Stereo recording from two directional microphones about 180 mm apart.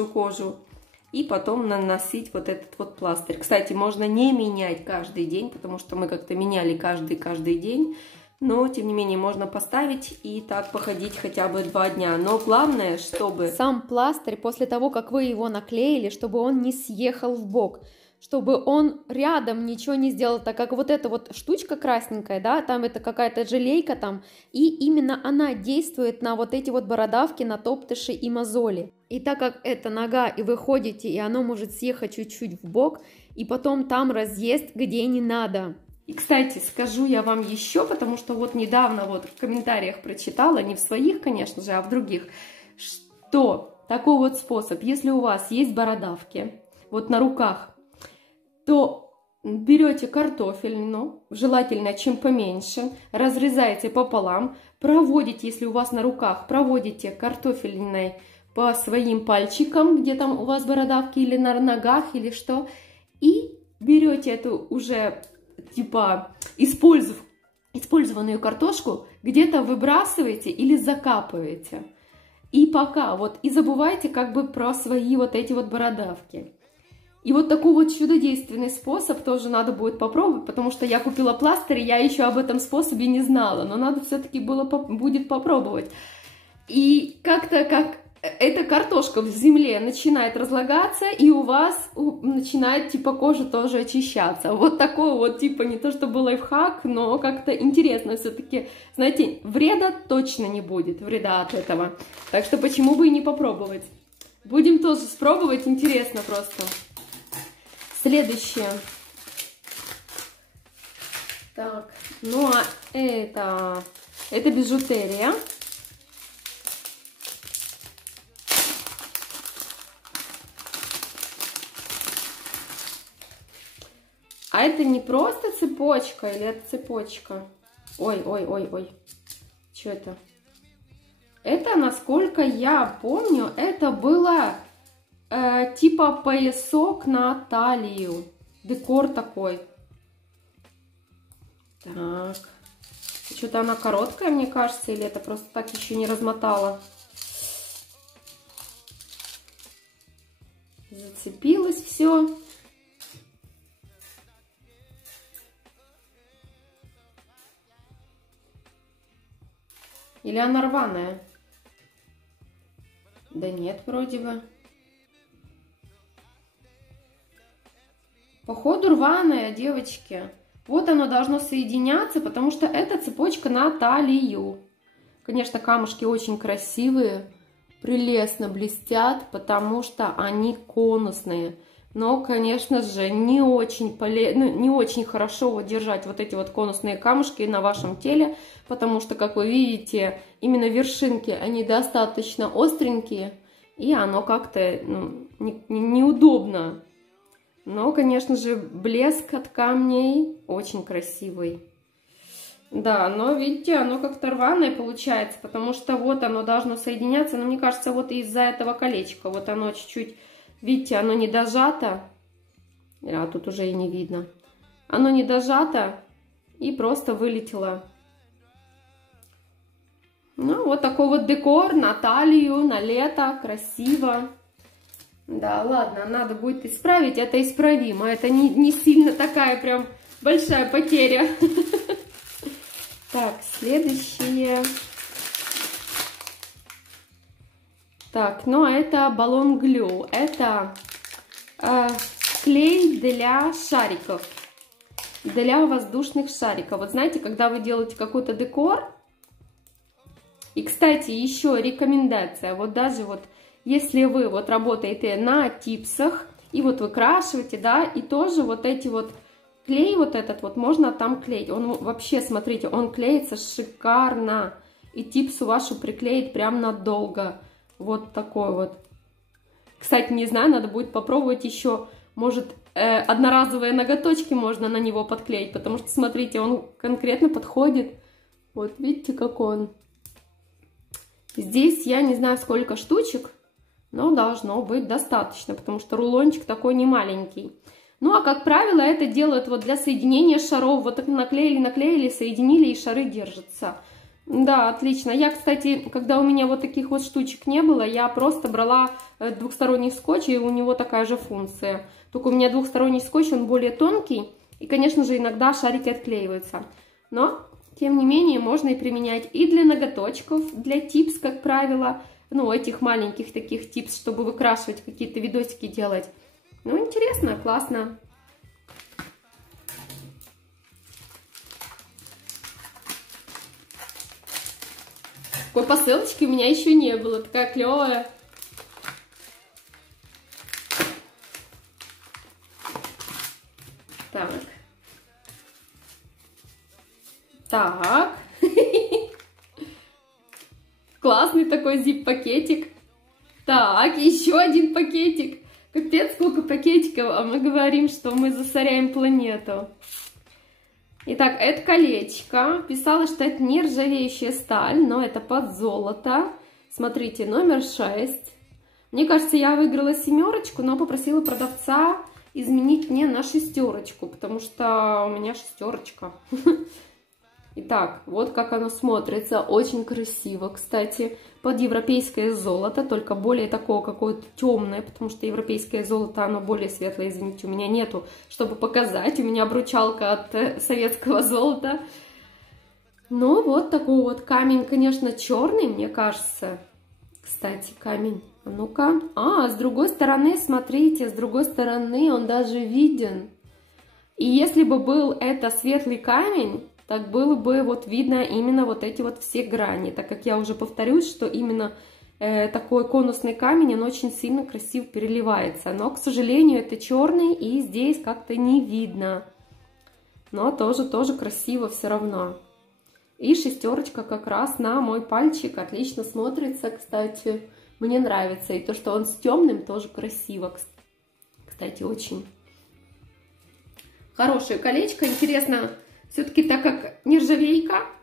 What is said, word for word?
кожу. И потом наносить вот этот вот пластырь. Кстати, можно не менять каждый день, потому что мы как-то меняли каждый-каждый день. Но, тем не менее, можно поставить и так походить хотя бы два дня. Но главное, чтобы сам пластырь, после того, как вы его наклеили, чтобы он не съехал в бок, чтобы он рядом ничего не сделал, так как вот эта вот штучка красненькая, да, там это какая-то желейка там, и именно она действует на вот эти вот бородавки, на топтыши и мозоли. И так как это нога, и вы ходите, и оно может съехать чуть-чуть в бок, и потом там разъезд, где не надо. И, кстати, скажу я вам еще, потому что вот недавно вот в комментариях прочитала, не в своих, конечно же, а в других, что такой вот способ, если у вас есть бородавки, вот на руках, то берете картофельную, желательно чем поменьше, разрезаете пополам, проводите, если у вас на руках, проводите картофельной по своим пальчикам, где там у вас бородавки, или на ногах, или что, и берете эту уже типа использов, использованную картошку, где-то выбрасываете или закапываете. И пока вот, и забывайте как бы про свои вот эти вот бородавки. И вот такой вот чудодейственный способ тоже надо будет попробовать, потому что я купила пластырь, и я еще об этом способе не знала, но надо все-таки было будет попробовать. И как-то как эта картошка в земле начинает разлагаться, и у вас начинает типа кожа тоже очищаться. Вот такой вот типа не то чтобы лайфхак, но как-то интересно все-таки. Знаете, вреда точно не будет, вреда от этого. Так что почему бы и не попробовать. Будем тоже спробовать, интересно просто. Следующее. Так, ну а это, это бижутерия. А это не просто цепочка, или это цепочка? Ой, ой, ой, ой. Что это? Это, насколько я помню, это было э, типа поясок на талию. Декор такой. Так. Что-то она короткая, мне кажется, или это просто так еще не размотала. Зацепилось все. Или она рваная? Да нет, вроде бы. Походу рваная, девочки. Вот оно должно соединяться, потому что это цепочка на талию. Конечно, камушки очень красивые, прелестно блестят, потому что они конусные. Но, конечно же, не очень, поле... ну, не очень хорошо вот держать вот эти вот конусные камушки на вашем теле, потому что, как вы видите, именно вершинки, они достаточно остренькие, и оно как-то ну, не... неудобно. Но, конечно же, блеск от камней очень красивый. Да, но, видите, оно как-то рваное получается, потому что вот оно должно соединяться, но мне кажется, вот из-за этого колечка, вот оно чуть-чуть... Видите, оно не дожато, а тут уже и не видно. Оно не дожато и просто вылетело. Ну, вот такой вот декор на талию, на лето, красиво. Да, ладно, надо будет исправить, это исправимо, это не, не сильно такая прям большая потеря. Так, следующее. Так, ну это баллон глю, это э, клей для шариков, для воздушных шариков. Вот знаете, когда вы делаете какой-то декор, и, кстати, еще рекомендация, вот даже вот если вы вот работаете на типсах, и вот выкрашиваете, да, и тоже вот эти вот клей, вот этот вот, можно там клеить. Он вообще, смотрите, он клеится шикарно, и типсу вашу приклеить прям надолго. Вот такой вот. Кстати, не знаю, надо будет попробовать еще, может, э, одноразовые ноготочки можно на него подклеить, потому что, смотрите, он конкретно подходит. Вот, видите, как он. Здесь я не знаю, сколько штучек, но должно быть достаточно, потому что рулончик такой не маленький. Ну, а как правило, это делают вот для соединения шаров. Вот так наклеили, наклеили, соединили, и шары держатся. Да, отлично. Я, кстати, когда у меня вот таких вот штучек не было, я просто брала двухсторонний скотч, и у него такая же функция. Только у меня двухсторонний скотч, он более тонкий, и, конечно же, иногда шарики отклеиваются. Но, тем не менее, можно и применять и для ноготочков, для типс, как правило, ну, этих маленьких таких типс, чтобы выкрашивать, какие-то видосики делать. Ну, интересно, классно. Такой посылочки у меня еще не было, такая клевая. Так. Так. Классный такой зип-пакетик. Так, еще один пакетик. Капец, сколько пакетиков, а мы говорим, что мы засоряем планету. Итак, это колечко. Писалось, что это нержавеющая сталь, но это под золото. Смотрите, номер шесть. Мне кажется, я выиграла семерочку, но попросила продавца изменить мне на шестерочку, потому что у меня шестерочка. Итак, вот как оно смотрится. Очень красиво, кстати. Под европейское золото, только более такого какое-то темное, потому что европейское золото, оно более светлое, извините, у меня нету, чтобы показать. У меня обручалка от советского золота. Но вот такой вот камень, конечно, черный, мне кажется. Кстати, камень. А ну-ка. А, с другой стороны, смотрите, с другой стороны он даже виден. И если бы был это светлый камень, так было бы вот видно именно вот эти вот все грани. Так как я уже повторюсь, что именно э, такой конусный камень, он очень сильно красиво переливается. Но, к сожалению, это черный, и здесь как-то не видно. Но тоже, тоже красиво все равно. И шестерочка как раз на мой пальчик отлично смотрится, кстати. Мне нравится. И то, что он с темным, тоже красиво. Кстати, очень хорошее колечко. Интересно... Все-таки, так как нержавейка,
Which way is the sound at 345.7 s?
35° left (ahead or behind).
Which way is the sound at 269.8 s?
35° left (ahead or behind).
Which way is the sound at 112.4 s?
30° left (ahead or behind).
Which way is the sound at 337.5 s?
30° left (ahead or behind).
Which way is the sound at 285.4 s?
35° left (ahead or behind).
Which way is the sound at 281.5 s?
35° left (ahead or behind).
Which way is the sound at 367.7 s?
35° left (ahead or behind).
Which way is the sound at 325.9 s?
35° left (ahead or behind).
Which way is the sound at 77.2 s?
35° left (ahead or behind).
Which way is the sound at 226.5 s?
45° left (ahead or behind).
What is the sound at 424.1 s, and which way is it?
Speech, 45° left (ahead or behind).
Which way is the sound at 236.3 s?
Centre (ahead or behind).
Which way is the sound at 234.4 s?
35° left (ahead or behind).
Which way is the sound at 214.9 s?
35° left (ahead or behind).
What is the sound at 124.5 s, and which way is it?
Speech, 35° left (ahead or behind).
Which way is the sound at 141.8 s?
30° left (ahead or behind).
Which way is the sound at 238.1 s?
35° left (ahead or behind).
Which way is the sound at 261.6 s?
30° left (ahead or behind).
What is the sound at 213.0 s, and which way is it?
Speech, 35° left (ahead or behind).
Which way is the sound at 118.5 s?
5° left (ahead or behind).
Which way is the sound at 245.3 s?
35° left (ahead or behind).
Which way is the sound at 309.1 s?
35° left (ahead or behind).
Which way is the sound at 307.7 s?
40° left (ahead or behind).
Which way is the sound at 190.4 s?
35° left (ahead or behind).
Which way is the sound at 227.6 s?
50° left (ahead or behind).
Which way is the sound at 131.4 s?
35° left (ahead or behind).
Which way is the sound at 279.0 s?
25° left (ahead or behind).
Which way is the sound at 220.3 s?
40° left (ahead or behind).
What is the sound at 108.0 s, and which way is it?
Speech, 30° left (ahead or behind).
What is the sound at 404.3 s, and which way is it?
Speech, 35° left (ahead or behind).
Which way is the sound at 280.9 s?
35° left (ahead or behind).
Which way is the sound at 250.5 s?
35° left (ahead or behind).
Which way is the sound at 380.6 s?
35° left (ahead or behind).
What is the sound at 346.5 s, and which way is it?
Speech, 35° left (ahead or behind).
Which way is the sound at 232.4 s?
35° left (ahead or behind).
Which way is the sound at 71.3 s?
35° left (ahead or behind).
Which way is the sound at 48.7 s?
30° left (ahead or behind).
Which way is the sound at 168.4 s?
30° left (ahead or behind).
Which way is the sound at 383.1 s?
35° left (ahead or behind).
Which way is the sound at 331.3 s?
Centre (ahead or behind).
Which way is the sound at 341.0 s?
35° left (ahead or behind).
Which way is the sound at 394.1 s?
35° left (ahead or behind).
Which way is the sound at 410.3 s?
30° left (ahead or behind).